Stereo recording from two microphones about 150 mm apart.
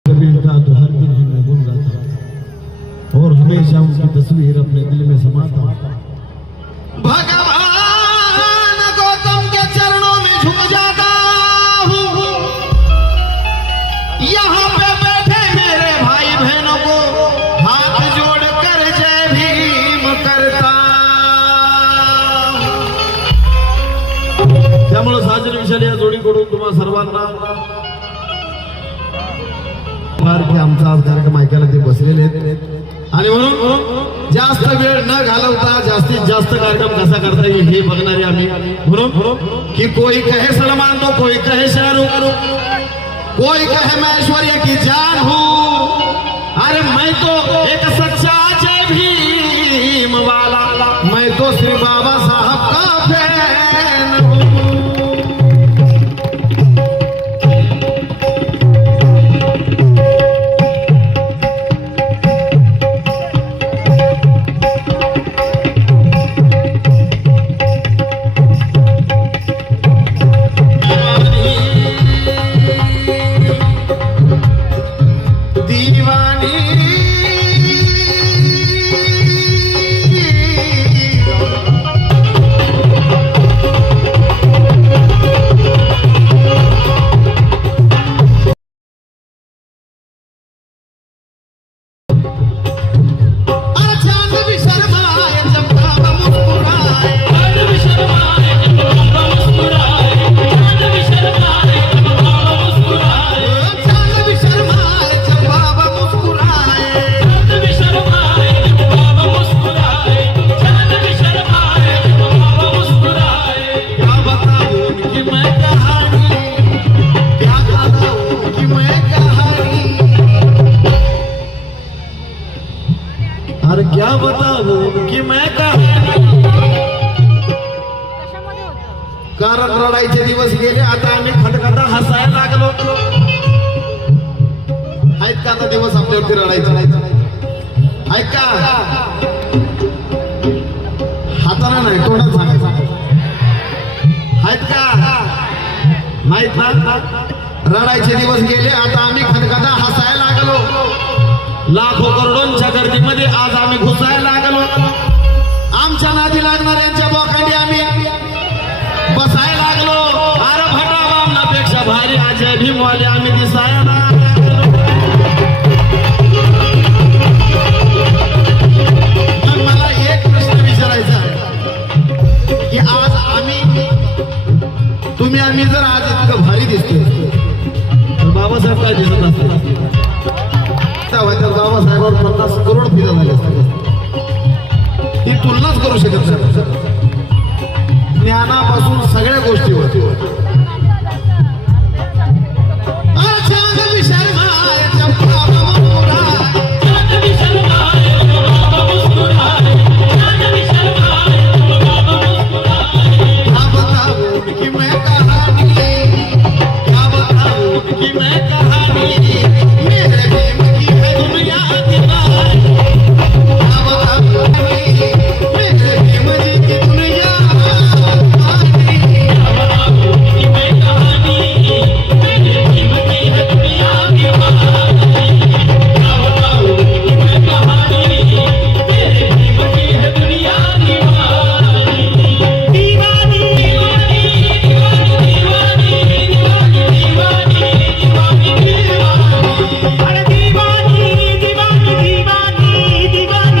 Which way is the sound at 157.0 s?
40° left (ahead or behind).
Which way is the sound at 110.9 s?
40° left (ahead or behind).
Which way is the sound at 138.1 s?
40° left (ahead or behind).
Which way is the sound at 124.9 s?
40° left (ahead or behind).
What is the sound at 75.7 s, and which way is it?
Music, 40° left (ahead or behind).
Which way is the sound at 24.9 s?
40° left (ahead or behind).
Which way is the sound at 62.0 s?
40° left (ahead or behind).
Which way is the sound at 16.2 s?
40° left (ahead or behind).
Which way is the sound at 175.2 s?
40° left (ahead or behind).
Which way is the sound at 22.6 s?
40° left (ahead or behind).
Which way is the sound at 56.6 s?
40° left (ahead or behind).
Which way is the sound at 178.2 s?
35° left (ahead or behind).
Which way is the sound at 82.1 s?
40° left (ahead or behind).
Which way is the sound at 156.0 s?
40° left (ahead or behind).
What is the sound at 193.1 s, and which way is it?
Music, 40° left (ahead or behind).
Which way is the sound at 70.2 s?
40° left (ahead or behind).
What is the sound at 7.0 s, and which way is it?
Music, 40° left (ahead or behind).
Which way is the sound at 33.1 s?
40° left (ahead or behind).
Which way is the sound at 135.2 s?
40° left (ahead or behind).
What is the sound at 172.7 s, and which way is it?
Music, 40° left (ahead or behind).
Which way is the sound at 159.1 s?
40° left (ahead or behind).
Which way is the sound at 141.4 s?
40° left (ahead or behind).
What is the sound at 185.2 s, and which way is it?
Speech, 40° left (ahead or behind).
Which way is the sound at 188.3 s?
40° left (ahead or behind).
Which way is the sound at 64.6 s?
40° left (ahead or behind).